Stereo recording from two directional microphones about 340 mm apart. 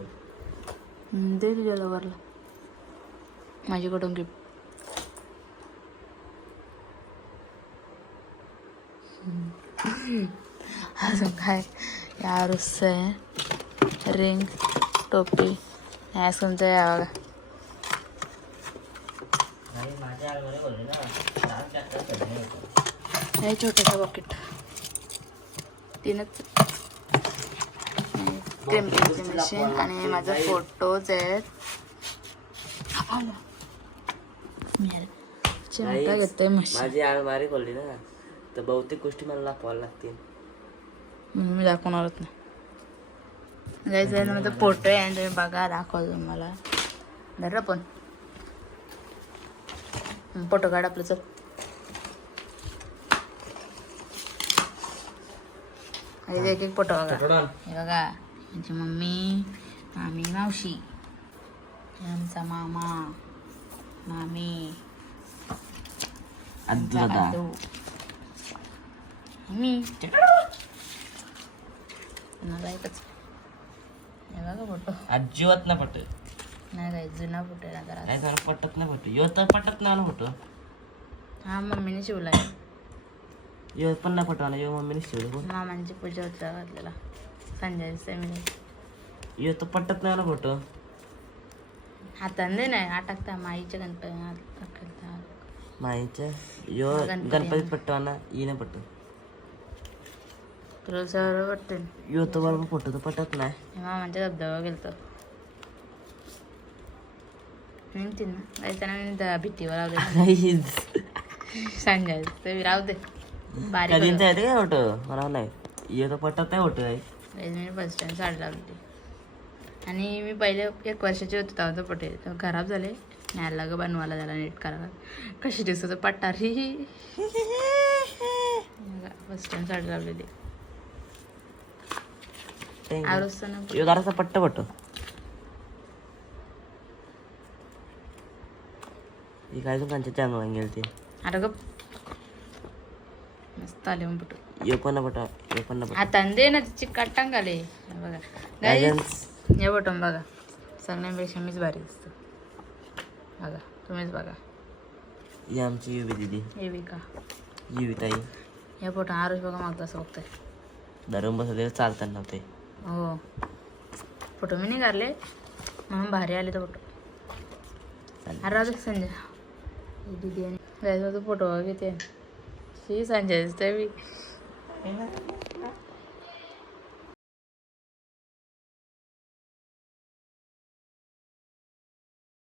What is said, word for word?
दे तुझ्या लवरला माझ्याकडून गिफ्ट. अजून काय या रुस्स आहे, रिंग, टोपी, आईस्क्रीमचं या बघा. हे छोटंसं बॉकेट तीनच क्रिम्पिंगची मशीन आणि माझे फोटोज आहेत. चिमटा घेते मशीन. माझी अलमारी खोलली ना तर बहुतेक गोष्टी मला दाखवायला लागतील म्हणून मी दाखवणारच नाही. जायचं माझा फोटो आहे आणि तुम्ही बघा दाखवतो तुम्हाला. धर पण फोटो काढ आपलं. चल एक एक फोटो बघा. हे बघा माझी मम्मी, मामी, मावशी, आमचा मामा, मामी, आदू, मी मला एकच. हे बघा फोटो अजिबात ना फोटो नाही काय जुना फोटो आहे ना जरा पटत नाही फोटो. यो तर पटत नाही फोटो. हा मम्मीने शिवला यो पण नाही फोटो आला. यो मम्मीने शिवला. मामांची पूजा होता घातलेला संजय सेमिनी. यो तर पटत नाही ना फोटो. हाताने नाही आटकता माईच्या गणपती माईच्या यो गणपतीत पट्टो ना येणे पट्टो तुला सर वाटते. यो तर बरोबर फोटो तर पटत नाही. मामांच्या धबधबा गेलतो म्हणते ना जायचं भीतीवर लावले सांगाय ते राहू दे. कधींचा येते काय फोटो मला नाही यो तर पटत नाही फोटो आहे. मी फर्स्ट टाइम साडी लावली आणि मी पहिले एक वर्षाची होते तेव्हा तो पटे खराब झाले. न्यायला ग बनवायला झाला नीट करायला कशी दिसत पट्टारी. फर्स्ट टाइम साडी लावलेली. जरासा पट्ट पट्ट काय तुमच्या चांगला गेलते. अरे ग मस्त आले मग पट यो पण पट यो पण हातान दे ना तिची काटांग आले. बघा हे बटन बघा सगळ्यांपेक्षा मीच भारी दिसतो. बघा तुम्हीच बघा. ही आमची युवी दिदी युविका युवी ताई. या फोटो आरुष बघा मागता असं बघताय धरून बसले चालताना नव्हते. हो फोटो मी नाही काढले म्हणून भारी आले तर फोटो. अरे राजू संजय दीदी आणि जायचा तो फोटो घेते शी संजय दिसतंय मी.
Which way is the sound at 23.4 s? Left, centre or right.
Centre.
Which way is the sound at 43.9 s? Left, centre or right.
Centre.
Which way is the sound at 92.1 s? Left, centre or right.
Centre.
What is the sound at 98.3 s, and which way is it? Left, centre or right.
Speech, right.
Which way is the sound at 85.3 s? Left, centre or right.
Centre.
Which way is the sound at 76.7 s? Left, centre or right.
Centre.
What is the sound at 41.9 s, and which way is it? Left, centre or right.
Speech, centre.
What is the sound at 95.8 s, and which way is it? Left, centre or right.
Speech, centre.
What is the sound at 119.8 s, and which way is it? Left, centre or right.
A woman's voice, centre.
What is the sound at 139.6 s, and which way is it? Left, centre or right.
Speech, centre.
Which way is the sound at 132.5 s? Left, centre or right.
Centre.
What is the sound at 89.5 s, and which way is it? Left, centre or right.
Speech, centre.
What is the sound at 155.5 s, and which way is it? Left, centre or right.
Speech, centre.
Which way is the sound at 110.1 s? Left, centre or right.
Centre.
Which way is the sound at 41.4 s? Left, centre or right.
Centre.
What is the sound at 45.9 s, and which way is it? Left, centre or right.
Speech, left.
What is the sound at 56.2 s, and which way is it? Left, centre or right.
Speech, centre.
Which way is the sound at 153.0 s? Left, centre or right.
Centre.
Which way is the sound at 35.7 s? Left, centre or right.
Centre.